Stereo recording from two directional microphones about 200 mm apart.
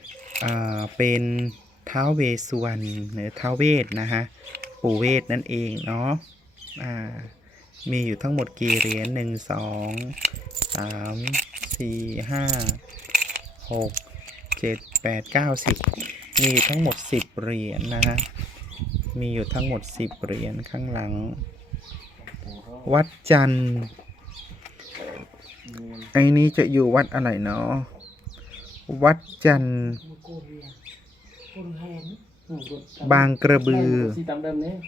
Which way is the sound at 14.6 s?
40° right (ahead or behind).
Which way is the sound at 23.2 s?
30° right (ahead or behind).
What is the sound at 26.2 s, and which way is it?
Speech, 25° right (ahead or behind).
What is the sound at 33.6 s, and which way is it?
Speech, 5° right (ahead or behind).